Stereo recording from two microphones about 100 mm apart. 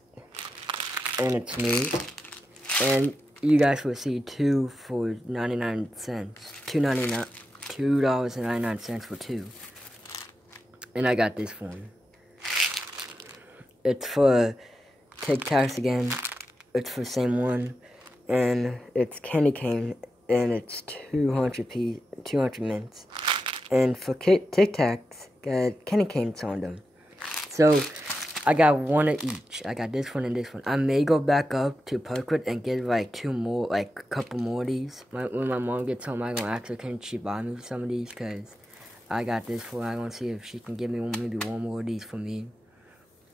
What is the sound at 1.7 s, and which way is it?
Crumpling, 10° left (ahead or behind).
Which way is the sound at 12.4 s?
Centre (ahead or behind).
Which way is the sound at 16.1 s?
20° right (ahead or behind).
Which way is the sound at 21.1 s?
Centre (ahead or behind).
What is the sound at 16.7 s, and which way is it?
Speech, centre (ahead or behind).